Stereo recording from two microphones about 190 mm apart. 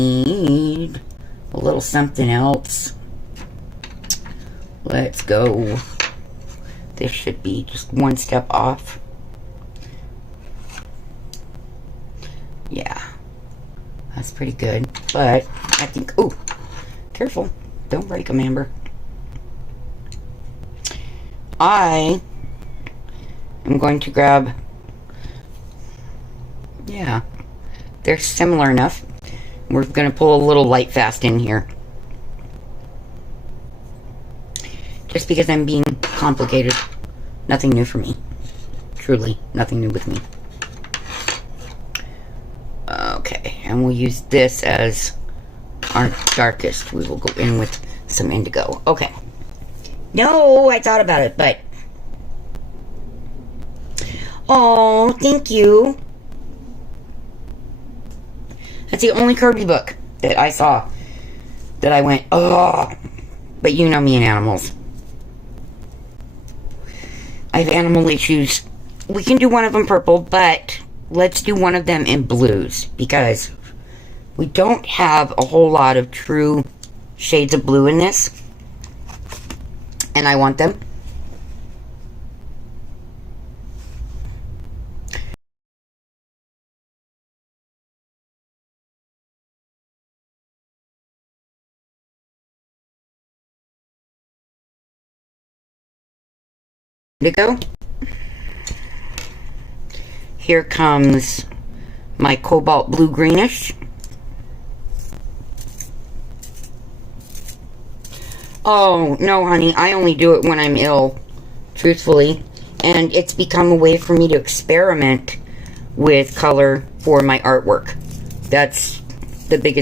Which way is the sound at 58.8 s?
20° right (ahead or behind).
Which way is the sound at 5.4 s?
60° left (ahead or behind).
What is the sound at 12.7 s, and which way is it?
Speech, 10° left (ahead or behind).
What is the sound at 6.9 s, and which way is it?
Speech, 10° left (ahead or behind).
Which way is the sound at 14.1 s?
20° left (ahead or behind).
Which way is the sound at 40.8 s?
60° left (ahead or behind).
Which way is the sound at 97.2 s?
15° right (ahead or behind).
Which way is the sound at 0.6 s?
25° left (ahead or behind).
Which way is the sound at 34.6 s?
5° left (ahead or behind).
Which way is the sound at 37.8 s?
15° left (ahead or behind).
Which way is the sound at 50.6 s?
30° right (ahead or behind).